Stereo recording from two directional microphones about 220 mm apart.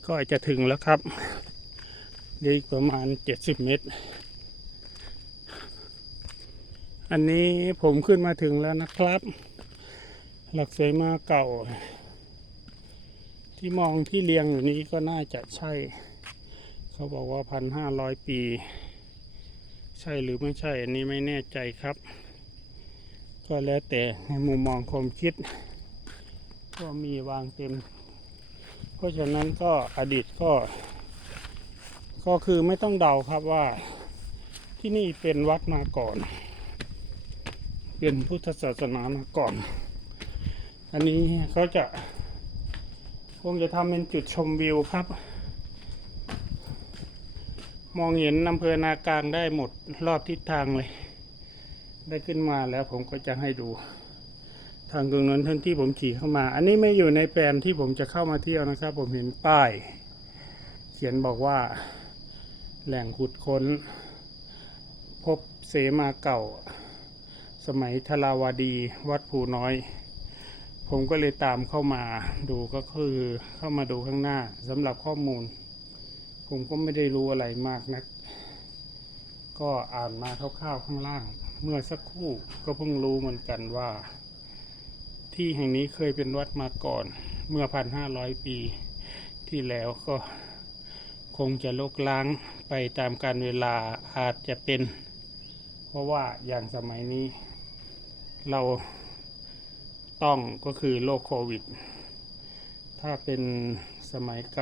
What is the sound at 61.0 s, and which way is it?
Speech, 15° right (ahead or behind).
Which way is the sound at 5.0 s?
Centre (ahead or behind).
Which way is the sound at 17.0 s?
25° right (ahead or behind).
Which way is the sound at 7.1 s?
10° right (ahead or behind).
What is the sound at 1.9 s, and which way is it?
Speech, 20° right (ahead or behind).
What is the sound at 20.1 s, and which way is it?
Speech, centre (ahead or behind).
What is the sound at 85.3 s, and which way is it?
Speech, 5° right (ahead or behind).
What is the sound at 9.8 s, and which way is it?
Speech, 15° right (ahead or behind).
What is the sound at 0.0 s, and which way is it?
Cricket, 10° right (ahead or behind).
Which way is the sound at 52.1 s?
15° right (ahead or behind).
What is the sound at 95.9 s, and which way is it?
Cricket, 20° right (ahead or behind).